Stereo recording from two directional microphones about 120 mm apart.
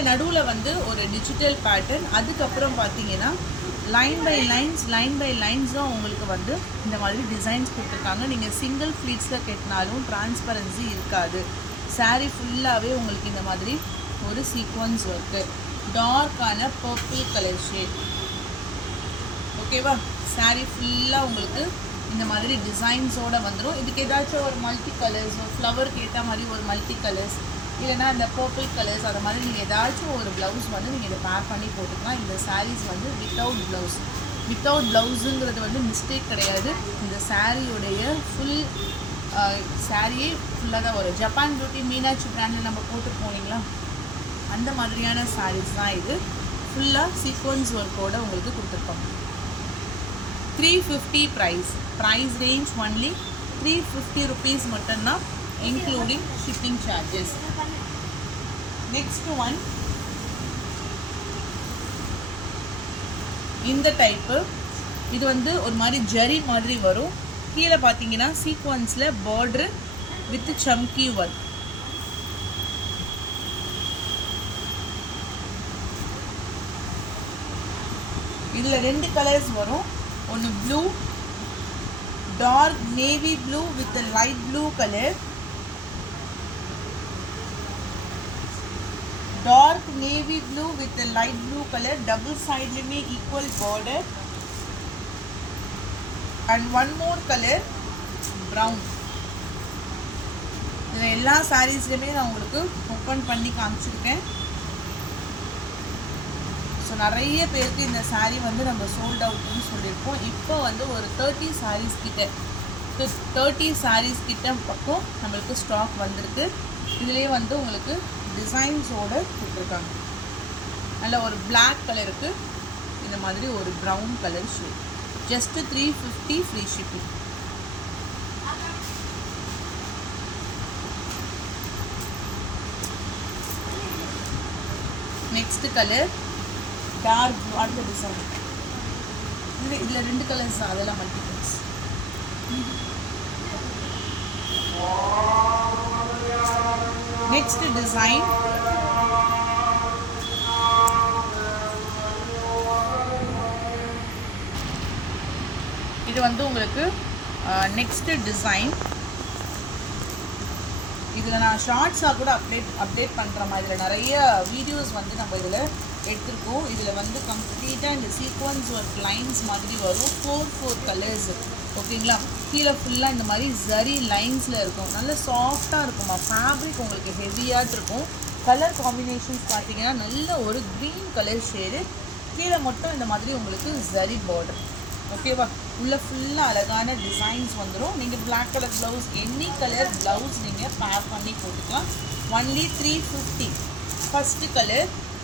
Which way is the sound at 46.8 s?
30° left (ahead or behind).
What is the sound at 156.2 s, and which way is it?
Speech, 15° left (ahead or behind).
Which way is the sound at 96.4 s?
25° left (ahead or behind).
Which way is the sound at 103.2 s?
25° left (ahead or behind).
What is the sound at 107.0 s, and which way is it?
A woman's voice, 30° left (ahead or behind).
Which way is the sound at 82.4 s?
25° left (ahead or behind).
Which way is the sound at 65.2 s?
40° left (ahead or behind).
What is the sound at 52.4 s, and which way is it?
Speech, 20° left (ahead or behind).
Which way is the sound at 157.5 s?
10° left (ahead or behind).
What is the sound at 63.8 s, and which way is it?
A woman's voice, 40° left (ahead or behind).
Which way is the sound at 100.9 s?
25° left (ahead or behind).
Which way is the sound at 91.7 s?
20° left (ahead or behind).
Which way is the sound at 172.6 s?
45° left (ahead or behind).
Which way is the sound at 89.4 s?
25° left (ahead or behind).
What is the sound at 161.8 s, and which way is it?
A woman's voice, 30° left (ahead or behind).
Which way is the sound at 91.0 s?
30° left (ahead or behind).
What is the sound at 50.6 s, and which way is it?
Speech, 35° left (ahead or behind).